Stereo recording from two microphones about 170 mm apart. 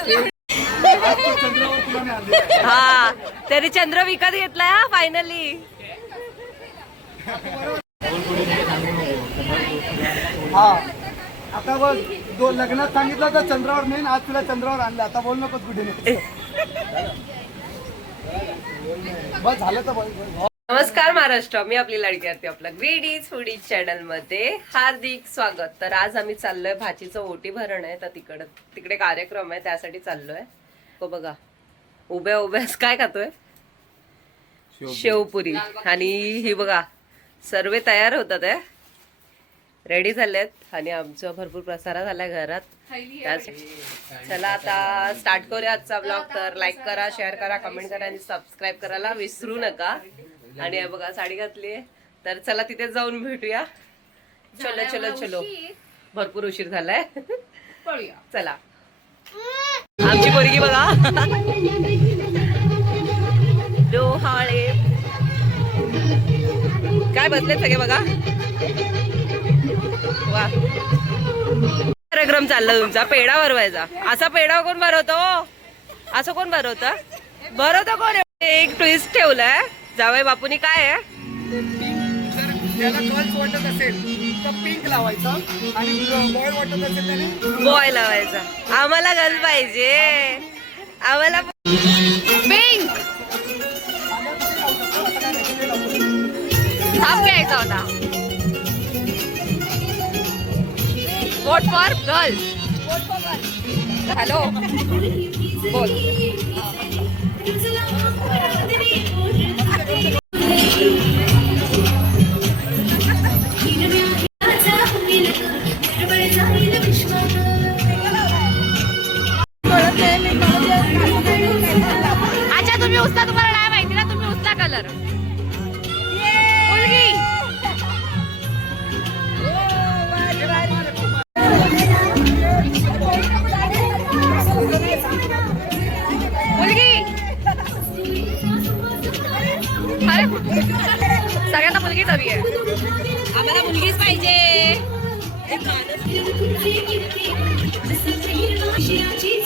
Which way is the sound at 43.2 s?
5° left (ahead or behind).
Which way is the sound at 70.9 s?
20° right (ahead or behind).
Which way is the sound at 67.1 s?
10° left (ahead or behind).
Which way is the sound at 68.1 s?
80° left.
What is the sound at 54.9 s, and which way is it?
Speech, 5° right (ahead or behind).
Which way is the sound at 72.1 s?
5° left (ahead or behind).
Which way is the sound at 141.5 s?
10° left (ahead or behind).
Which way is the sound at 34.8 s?
Centre (ahead or behind).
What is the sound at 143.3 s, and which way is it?
Music, 55° left (ahead or behind).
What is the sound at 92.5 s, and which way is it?
Music, 5° left (ahead or behind).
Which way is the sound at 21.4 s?
Centre (ahead or behind).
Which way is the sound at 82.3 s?
60° left (ahead or behind).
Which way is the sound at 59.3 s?
30° left (ahead or behind).